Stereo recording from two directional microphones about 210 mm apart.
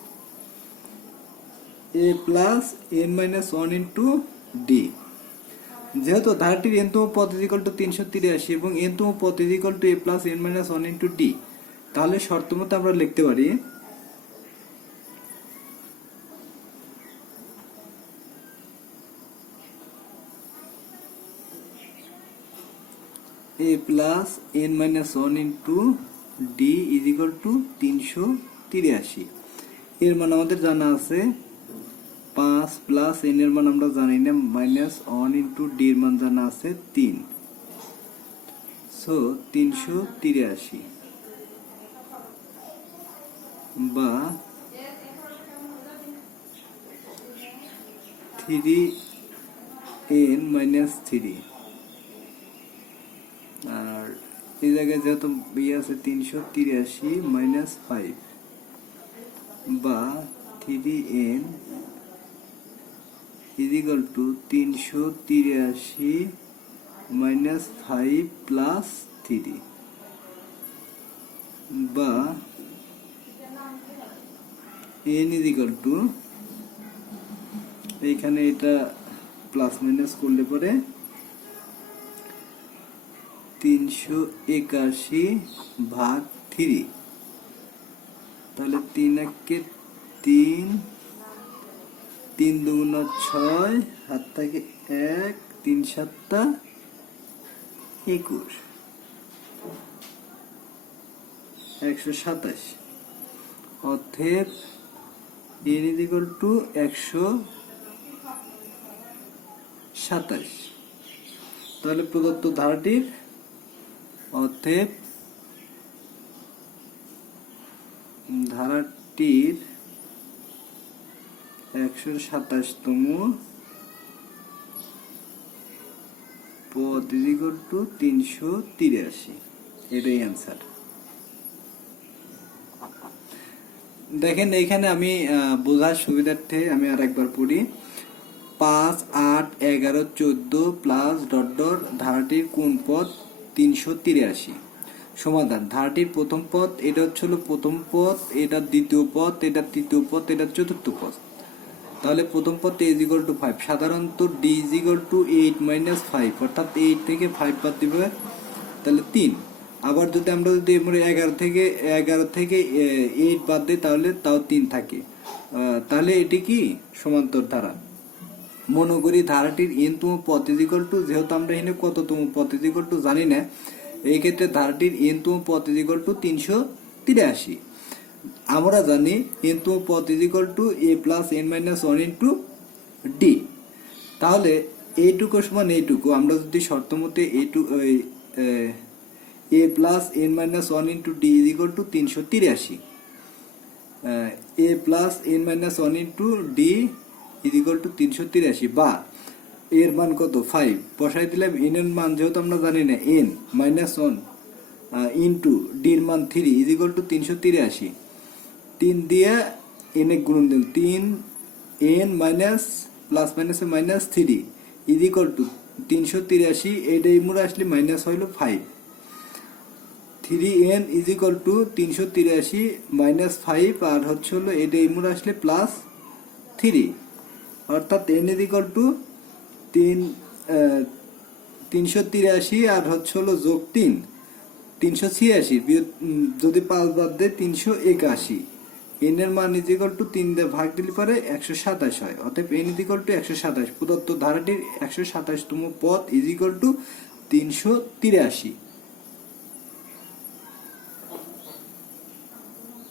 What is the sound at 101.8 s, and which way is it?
Speech, 55° left (ahead or behind).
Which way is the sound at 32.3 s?
55° left (ahead or behind).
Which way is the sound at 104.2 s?
55° left (ahead or behind).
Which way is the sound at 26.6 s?
55° left (ahead or behind).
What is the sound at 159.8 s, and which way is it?
A man's voice, 55° left (ahead or behind).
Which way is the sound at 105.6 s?
55° left (ahead or behind).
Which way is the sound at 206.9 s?
55° left (ahead or behind).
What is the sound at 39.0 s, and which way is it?
Speech, 55° left (ahead or behind).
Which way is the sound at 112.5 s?
50° left (ahead or behind).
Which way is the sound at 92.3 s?
55° left (ahead or behind).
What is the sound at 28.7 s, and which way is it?
Speech, 55° left (ahead or behind).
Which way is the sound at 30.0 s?
55° left (ahead or behind).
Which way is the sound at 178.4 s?
55° left (ahead or behind).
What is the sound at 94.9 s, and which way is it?
Speech, 50° left (ahead or behind).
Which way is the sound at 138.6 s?
55° left (ahead or behind).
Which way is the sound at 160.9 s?
55° left (ahead or behind).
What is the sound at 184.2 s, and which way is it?
Speech, 55° left (ahead or behind).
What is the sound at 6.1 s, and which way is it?
Speech, 50° left (ahead or behind).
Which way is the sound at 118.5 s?
55° left (ahead or behind).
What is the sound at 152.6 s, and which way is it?
A man's voice, 55° left (ahead or behind).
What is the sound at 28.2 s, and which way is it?
Speech, 35° left (ahead or behind).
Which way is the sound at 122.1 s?
55° left (ahead or behind).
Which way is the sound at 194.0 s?
55° left (ahead or behind).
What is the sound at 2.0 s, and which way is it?
Speech, 55° left (ahead or behind).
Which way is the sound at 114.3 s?
55° left (ahead or behind).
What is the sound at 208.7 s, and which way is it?
Speech, 55° left (ahead or behind).